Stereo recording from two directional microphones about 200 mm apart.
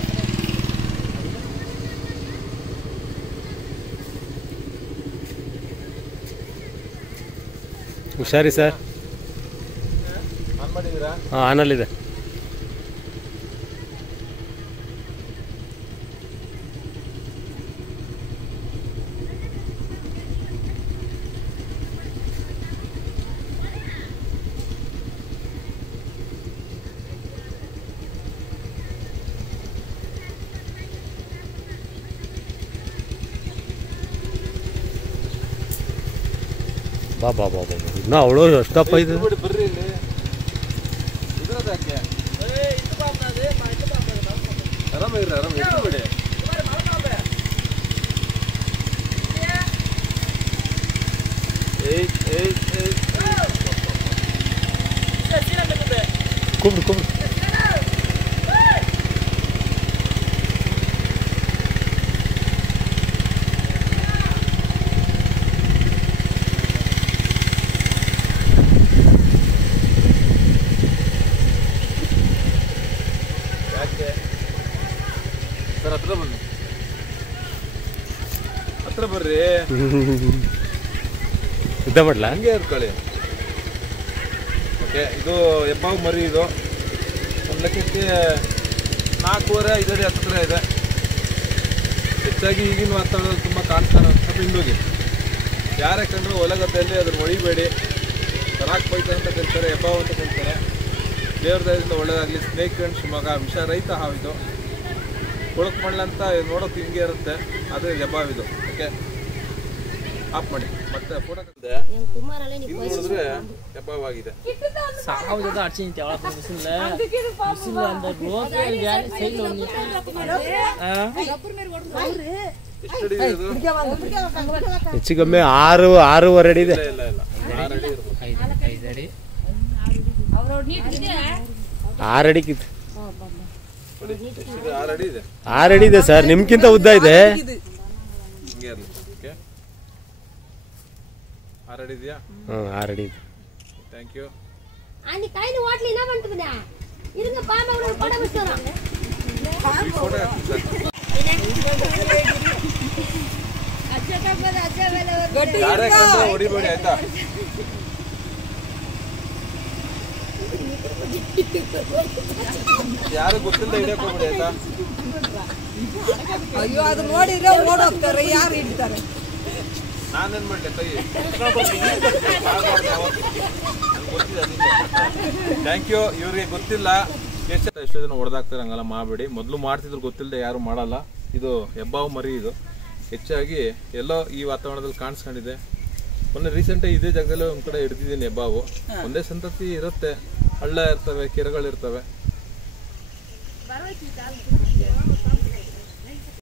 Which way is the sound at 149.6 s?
40° right (ahead or behind).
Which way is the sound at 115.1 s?
20° right (ahead or behind).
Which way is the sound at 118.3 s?
30° right (ahead or behind).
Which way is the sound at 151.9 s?
30° left (ahead or behind).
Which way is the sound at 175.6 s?
5° left (ahead or behind).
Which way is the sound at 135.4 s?
Centre (ahead or behind).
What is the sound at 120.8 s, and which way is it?
Speech, 25° right (ahead or behind).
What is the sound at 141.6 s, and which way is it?
Speech, centre (ahead or behind).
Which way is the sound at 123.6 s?
25° left (ahead or behind).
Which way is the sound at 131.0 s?
35° left (ahead or behind).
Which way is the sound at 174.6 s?
25° right (ahead or behind).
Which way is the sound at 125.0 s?
Centre (ahead or behind).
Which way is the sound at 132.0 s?
Centre (ahead or behind).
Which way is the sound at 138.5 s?
35° right (ahead or behind).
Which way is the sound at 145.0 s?
30° right (ahead or behind).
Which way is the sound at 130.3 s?
35° left (ahead or behind).